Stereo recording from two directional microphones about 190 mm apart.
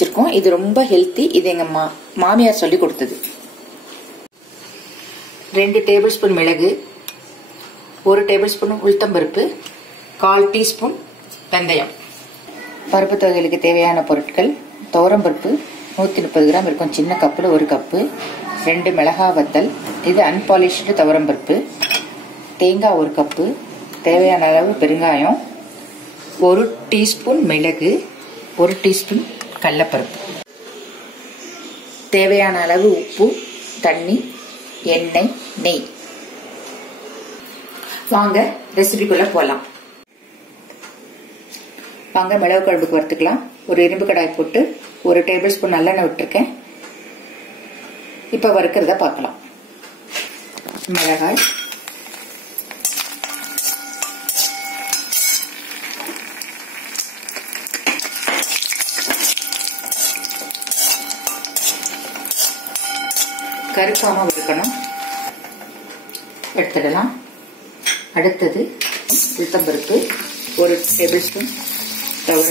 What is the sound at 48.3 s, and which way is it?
A woman's voice, 40° left (ahead or behind).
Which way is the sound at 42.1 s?
40° left (ahead or behind).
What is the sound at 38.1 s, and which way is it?
A woman's voice, 40° left (ahead or behind).